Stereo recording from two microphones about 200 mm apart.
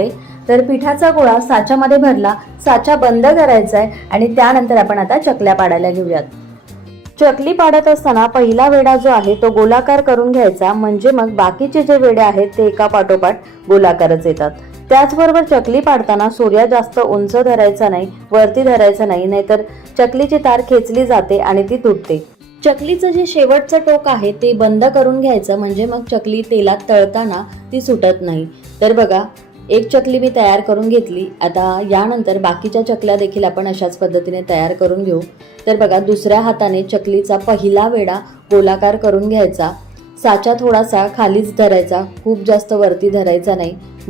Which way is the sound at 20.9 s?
Centre (ahead or behind).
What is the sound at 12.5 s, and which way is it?
Speech, centre (ahead or behind).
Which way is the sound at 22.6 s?
30° right (ahead or behind).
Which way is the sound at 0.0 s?
15° right (ahead or behind).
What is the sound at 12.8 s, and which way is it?
Speech, 15° right (ahead or behind).